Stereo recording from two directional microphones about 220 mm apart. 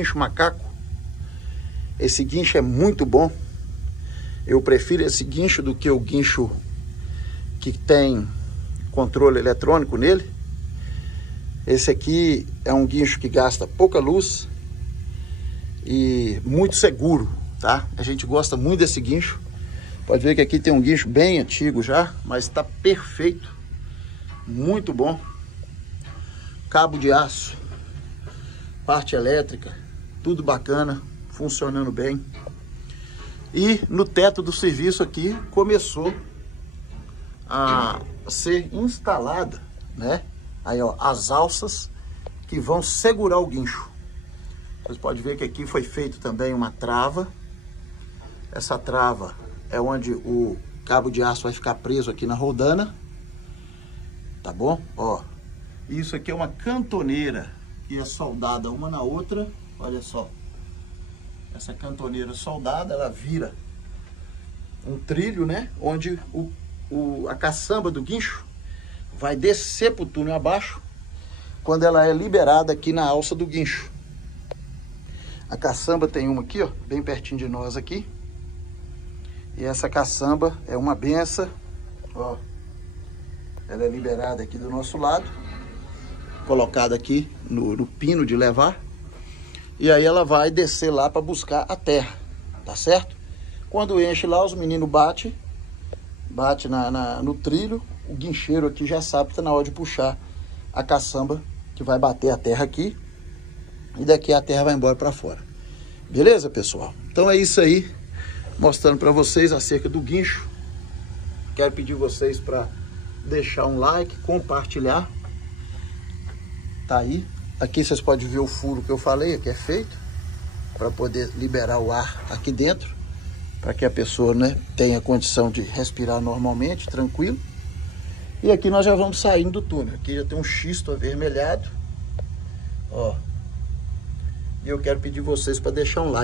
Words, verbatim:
guincho macaco. Esse guincho é muito bom. Eu prefiro esse guincho do que o guincho que tem controle eletrônico nele. Esse aqui é um guincho que gasta pouca luz e muito seguro, tá? A gente gosta muito desse guincho. Pode ver que aqui tem um guincho bem antigo já, mas tá perfeito. Muito bom. Cabo de aço, parte elétrica, tudo bacana, funcionando bem. E no teto do serviço aqui começou a ser instalada, né? Aí, ó, as alças que vão segurar o guincho. Vocês podem ver que aqui foi feito também uma trava. Essa trava é onde o cabo de aço vai ficar preso aqui na roldana. Tá bom? Ó, isso aqui é uma cantoneira que é soldada uma na outra. Olha só. Essa cantoneira soldada, ela vira um trilho, né? Onde o, o, a caçamba do guincho vai descer pro túnel abaixo quando ela é liberada aqui na alça do guincho. A caçamba tem uma aqui, ó, bem pertinho de nós aqui. E essa caçamba é uma benção, ó. Ela é liberada aqui do nosso lado, colocada aqui no, no pino de levar. E aí ela vai descer lá para buscar a terra, tá certo? Quando enche lá, os meninos batem, bate na, na, no trilho. O guincheiro aqui já sabe que tá na hora de puxar a caçamba, que vai bater a terra aqui. E daqui a terra vai embora para fora. Beleza, pessoal? Então é isso aí, mostrando para vocês acerca do guincho. Quero pedir vocês para deixar um like, compartilhar. Tá aí. Aqui vocês podem ver o furo que eu falei, que é feito para poder liberar o ar aqui dentro, para que a pessoa, né, tenha condição de respirar normalmente, tranquilo. E aqui nós já vamos saindo do túnel. Aqui já tem um xisto avermelhado, ó. E eu quero pedir vocês para deixar um like.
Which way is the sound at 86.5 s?
25° left (ahead or behind).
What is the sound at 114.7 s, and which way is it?
Speech, 35° left (ahead or behind).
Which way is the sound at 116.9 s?
30° left (ahead or behind).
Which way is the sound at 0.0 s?
5° left (ahead or behind).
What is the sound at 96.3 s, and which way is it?
A man's voice, 10° left (ahead or behind).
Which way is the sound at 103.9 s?
25° left (ahead or behind).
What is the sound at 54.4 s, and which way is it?
Speech, 25° left (ahead or behind).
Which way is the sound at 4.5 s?
15° left (ahead or behind).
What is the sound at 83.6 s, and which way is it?
A man's voice, 5° left (ahead or behind).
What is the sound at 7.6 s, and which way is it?
Speech, 15° left (ahead or behind).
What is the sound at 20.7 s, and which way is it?
Speech, 70° left (ahead or behind).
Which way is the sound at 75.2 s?
15° left (ahead or behind).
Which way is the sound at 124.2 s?
25° left (ahead or behind).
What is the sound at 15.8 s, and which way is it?
Speech, 10° left (ahead or behind).